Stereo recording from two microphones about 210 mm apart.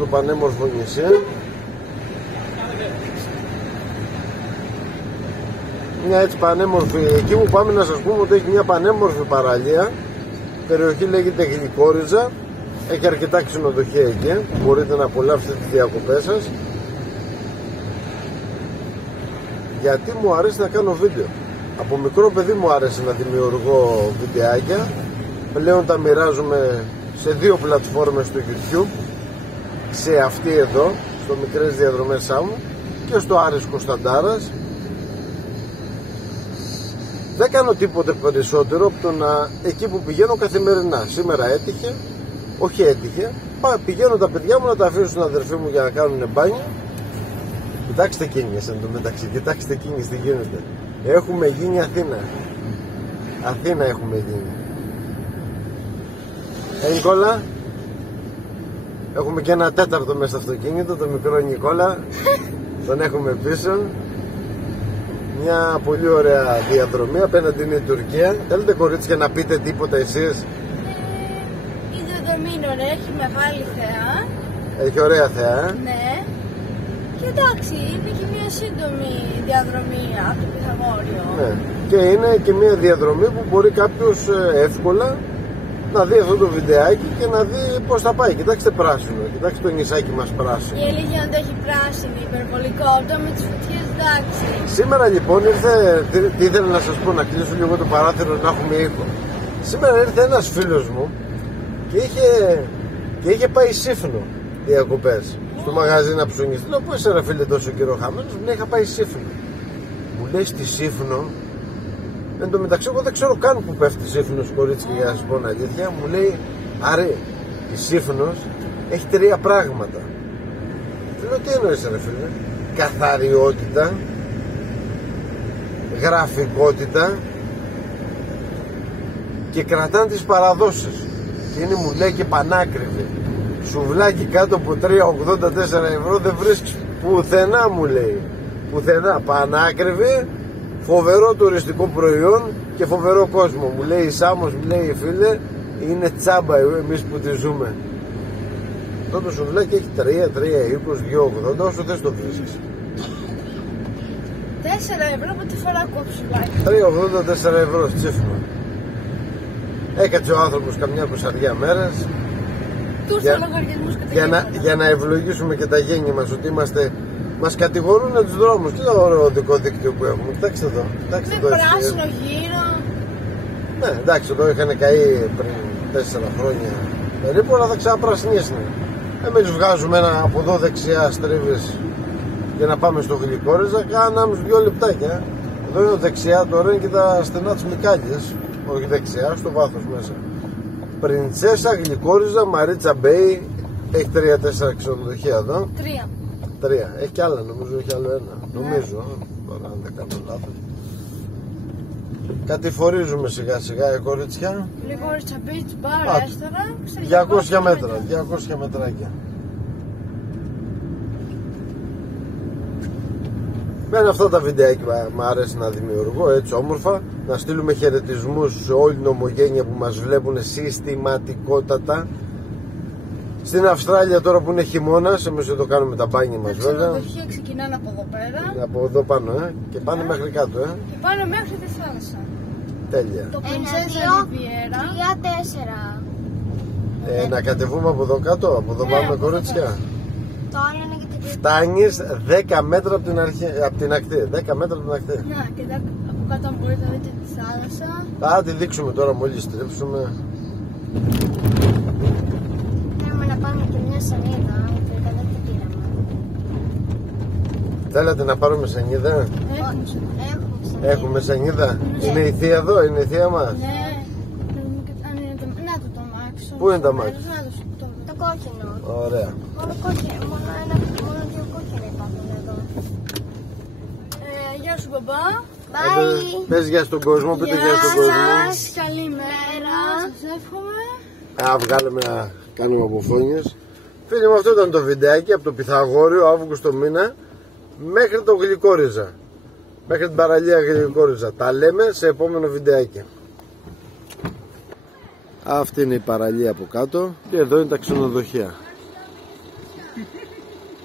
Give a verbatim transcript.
Το πανέμορφο νησί. Μια έτσι πανέμορφη, εκεί που πάμε να σας πούμε ότι έχει μια πανέμορφη παραλία. Η περιοχή λέγεται Γλυκόριζα. Έχει αρκετά ξενοδοχεία εκεί που μπορείτε να απολαύσετε τις διακοπές σας. Γιατί μου αρέσει να κάνω βίντεο. Από μικρό παιδί μου άρεσε να δημιουργώ βιντεάκια. Πλέον τα μοιράζουμε σε δύο πλατφόρμες στο YouTube. Σε αυτή εδώ, στο Μικρές Διαδρομές Σάμου, και στο Άρης Κωνσταντάρας. Δεν κάνω τίποτε περισσότερο από το να εκεί που πηγαίνω καθημερινά. Σήμερα έτυχε, όχι έτυχε, πηγαίνω τα παιδιά μου να τα αφήσω στην αδερφή μου για να κάνουν μπάνιο. Κοιτάξτε κίνηση εν τω μεταξύ, κοιτάξτε κίνηση τι γίνεται. Έχουμε γίνει Αθήνα. Αθήνα έχουμε γίνει. Ε, Νικόλα, έχουμε και ένα τέταρτο μέσα στο αυτοκίνητο, το μικρό Νικόλα. Τον έχουμε πίσω. Μια πολύ ωραία διαδρομή. Απέναντι είναι η Τουρκία. Θέλετε κορίτσια να πείτε τίποτα εσείς? Η διαδρομή είναι ωραία, έχει μεγάλη θέα. Έχει ωραία θέα. Ναι. Και εντάξει, είναι και μια σύντομη διαδρομή από το Πυθαγόριο. Ναι. Και είναι και μια διαδρομή που μπορεί κάποιος εύκολα να δει αυτό το βιντεάκι και να δει πως θα πάει. Κοιτάξτε πράσινο, κοιτάξτε το νησάκι μας πράσινο. Η αλήθεια είναι ότι έχει πράσινο, υπερβολικό, αυτό με τις φωτιές, εντάξει. Σήμερα λοιπόν ήρθε, τι, τι ήθελα να σας πω, να κλείσω λίγο το παράθυρο να έχουμε ήχο. Σήμερα ήρθε ένας φίλος μου και είχε, και είχε πάει Σύφνο διακοπές. Στο μαγαζί να ψωνίσει. Λέω, πώς είσαι ρε φίλε τόσο καιρό χαμένος? Μου λέει, είχα πάει Σύφνο. Μου λέει, στη Σύφνο? Εν τω μεταξύ, εγώ δεν ξέρω καν που πέφτει Σύφνος, κορίτσι, για να σας πω την αλήθεια. Μου λέει, άρε, η Σύφνος έχει τρία πράγματα. Του λέω, τι εννοείς ρε φίλε? Καθαριότητα, γραφικότητα και κρατάνε τις παραδόσεις. Και είναι, μου λέει, και πανάκριβη. Σουβλάκι κάτω από τρία ογδόντα τέσσερα ευρώ δεν βρίσκεις πουθενά, μου λέει. Πουθενά. Πανάκριβη, φοβερό τουριστικό προϊόν και φοβερό κόσμο. Μου λέει η Σάμος, μου λέει, φίλε, είναι τσάμπα εμείς που τη ζούμε. Τότε το σουβλάκι έχει τρία, τρία είκοσι, δύο ογδόντα, όσο θες το βρίσκεις. Τέσσερα ευρώ από τη φορά κόψουλάκι. τρία ογδόντα, τέσσερα ευρώ τσίφμα. Έκατσε ο άνθρωπος καμιά ποσαριά μέρας για, για, να, για να ευλογήσουμε και τα γένια μας ότι είμαστε. Μας κατηγορούν τους δρόμους. Κοίτα το ωραίο οδικό δίκτυο που έχουμε. Κοιτάξτε εδώ. Κοιτάξτε με εδώ, πράσινο εσύ. Γύρο. Ναι, εντάξει, εδώ είχαν καεί πριν τέσσερα χρόνια περίπου, αλλά θα ξαναπρασινίσουν. Εμείς βγάζουμε ένα από εδώ δεξιά στρίβεις για να πάμε στο Γλυκόριζα, κάναμε δύο λεπτάκια. Εδώ είναι δεξιά, τώρα είναι και τα στενά της Μικάλιας. Όχι δεξιά, στο βάθος μέσα. Πριντσέσα, Γλυκόριζα, Μαρίτσα Μπέι. Έχει τρία τέσσερα ξενοδοχεία εδώ. Τρία. Τρία. Έχει κι άλλα, νομίζω έχει άλλο ένα. Ναι. Νομίζω, τώρα αν δεν κάνω λάθος. Κατηφορίζουμε σιγά σιγά, η κορίτσια. Γλυκόριτσα Beach Bar Restaurant. διακόσια μέτρα, διακόσια μετράκια. Μένα αυτά τα βιντεάκια μου αρέσει να δημιουργώ έτσι όμορφα. Να στείλουμε χαιρετισμούς σε όλη την ομογένεια που μας βλέπουν συστηματικότατα. Στην Αυστράλια τώρα που είναι χειμώνας, εμείς εδώ κάνουμε τα μπάνια μας βέβαια. Τα ξενοδοχεία ξεκινάνε από εδώ πέρα. Από εδώ πάνω, ε, και πάνε yeah. μέχρι κάτω, ε. Και πάνε μέχρι τη θάλασσα. Τέλεια. Το Princesa Riviera. τρία τέσσερα. Ε, να κατεβούμε από εδώ κάτω, από εδώ yeah, πάμε κορίτσια. Τώρα είναι και την... Φτάνεις δέκα μέτρα από την, αρχή, από την ακτή. δέκα μέτρα από την ακτή. Ναι, και από κάτω μπορείτε να δείτε τη θάλασσα. Θα τη δείξουμε τώρα μόλις στρίψουμε. Πάμε και μια σανίδα, τελικά δεν την πήραμε. Θέλατε να πάρουμε σανίδα? Έχουμε σανίδα. Έχουμε σανίδα. Ναι. Είναι η θεία εδώ, είναι η θεία μας? Ναι. Να το το αμάξι. Πού είναι το αμάξι? Το κόκκινο. Ωραία. Μόνο κόκκινο, μόνο, ένα, μόνο δύο κόκκινα υπάρχουν εδώ. Ε, γεια σου μπαμπά. Bye. Πες γεια στον κόσμο, πείτε γεια στον κόσμο. Γεια σας, καλημέρα. Σας εύχομαι. Α, βγάλουμε ένα... Κάνουμε αποφώνιες. Φίλοι μου, αυτό ήταν το βιντεάκι από το Πυθαγόριο, Αύγουστο μήνα, μέχρι το Γλυκόριζα. Μέχρι την παραλία Γλυκόριζα. Τα λέμε σε επόμενο βιντεάκι. Αυτή είναι η παραλία από κάτω και εδώ είναι τα ξενοδοχεία.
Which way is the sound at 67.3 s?
10° right (ahead or behind).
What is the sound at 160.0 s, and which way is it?
Speech, 10° right (ahead or behind).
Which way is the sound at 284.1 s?
10° right (ahead or behind).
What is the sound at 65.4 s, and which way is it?
Speech, 15° right (ahead or behind).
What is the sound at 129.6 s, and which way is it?
Speech, 10° right (ahead or behind).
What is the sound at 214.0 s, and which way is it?
Speech, 10° right (ahead or behind).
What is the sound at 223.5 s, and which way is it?
Speech, 10° right (ahead or behind).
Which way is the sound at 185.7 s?
10° right (ahead or behind).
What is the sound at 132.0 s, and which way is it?
Speech, 10° right (ahead or behind).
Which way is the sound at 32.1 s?
10° right (ahead or behind).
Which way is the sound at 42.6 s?
10° right (ahead or behind).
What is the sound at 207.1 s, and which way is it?
Speech, 10° right (ahead or behind).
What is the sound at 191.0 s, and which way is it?
Speech, 10° right (ahead or behind).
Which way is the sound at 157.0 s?
10° right (ahead or behind).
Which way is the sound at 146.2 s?
10° right (ahead or behind).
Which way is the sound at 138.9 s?
10° right (ahead or behind).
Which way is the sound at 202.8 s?
10° right (ahead or behind).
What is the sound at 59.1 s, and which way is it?
Speech, 5° right (ahead or behind).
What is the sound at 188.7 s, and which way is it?
Speech, 10° right (ahead or behind).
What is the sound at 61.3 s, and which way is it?
Speech, 10° right (ahead or behind).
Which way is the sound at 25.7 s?
10° right (ahead or behind).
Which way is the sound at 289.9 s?
10° right (ahead or behind).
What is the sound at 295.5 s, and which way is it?
A man's voice, centre (ahead or behind).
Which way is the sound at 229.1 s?
10° right (ahead or behind).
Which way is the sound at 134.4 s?
10° right (ahead or behind).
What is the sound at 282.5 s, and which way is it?
Speech, 45° right (ahead or behind).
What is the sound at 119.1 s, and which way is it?
Speech, 10° right (ahead or behind).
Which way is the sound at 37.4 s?
10° right (ahead or behind).